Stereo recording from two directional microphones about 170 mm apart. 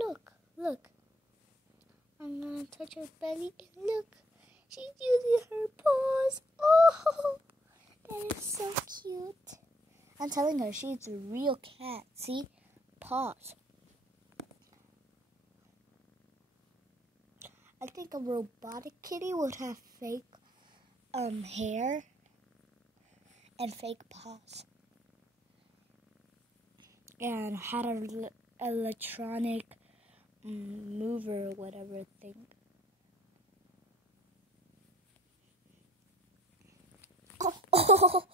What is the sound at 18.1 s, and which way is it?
A child's voice, 25° right (ahead or behind).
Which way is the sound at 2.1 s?
10° right (ahead or behind).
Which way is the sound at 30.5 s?
40° right (ahead or behind).